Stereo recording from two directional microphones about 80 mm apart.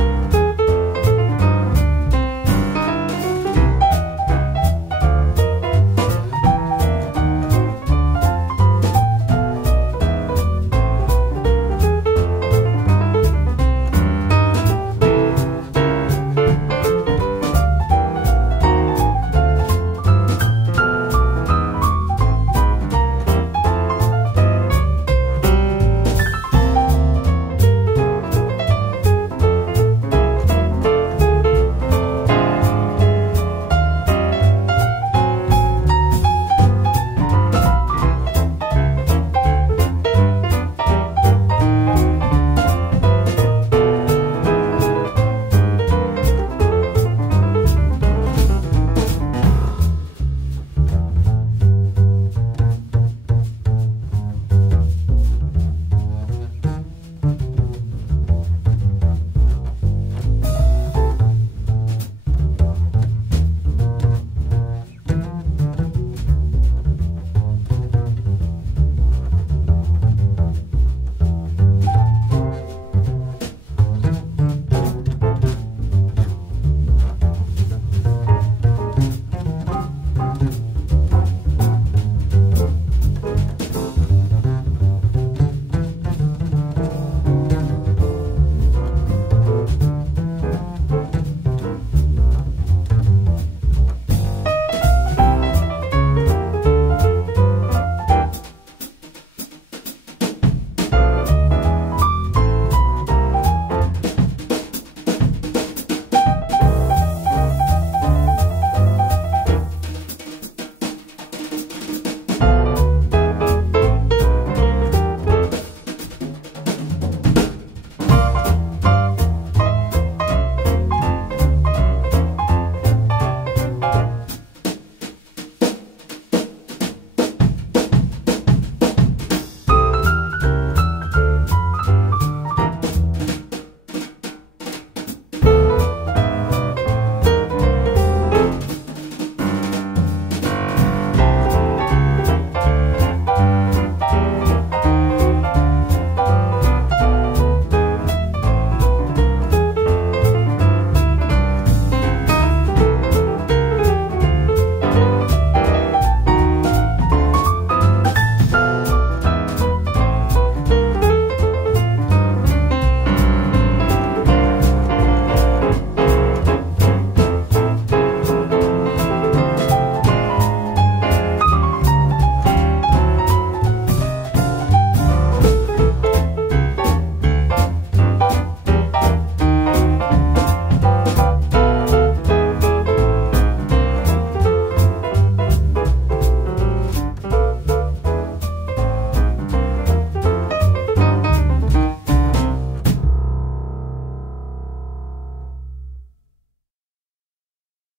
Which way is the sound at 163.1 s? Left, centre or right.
Left.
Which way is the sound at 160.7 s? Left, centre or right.
Left.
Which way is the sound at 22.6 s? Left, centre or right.
Left.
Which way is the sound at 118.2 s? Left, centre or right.
Left.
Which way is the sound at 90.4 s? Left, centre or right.
Left.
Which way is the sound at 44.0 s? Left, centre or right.
Left.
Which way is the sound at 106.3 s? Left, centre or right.
Left.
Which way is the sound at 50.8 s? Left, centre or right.
Centre.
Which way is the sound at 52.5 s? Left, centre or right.
Centre.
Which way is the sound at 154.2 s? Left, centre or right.
Left.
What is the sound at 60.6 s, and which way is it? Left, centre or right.
Music, left.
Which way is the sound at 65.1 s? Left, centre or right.
Centre.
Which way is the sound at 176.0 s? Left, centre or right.
Left.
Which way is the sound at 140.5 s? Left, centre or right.
Left.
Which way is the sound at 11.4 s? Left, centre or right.
Left.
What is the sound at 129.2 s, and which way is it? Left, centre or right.
Music, left.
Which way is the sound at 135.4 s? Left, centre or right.
Left.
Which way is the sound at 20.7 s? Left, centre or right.
Left.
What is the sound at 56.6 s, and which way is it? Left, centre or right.
Music, centre.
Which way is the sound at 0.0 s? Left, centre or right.
Left.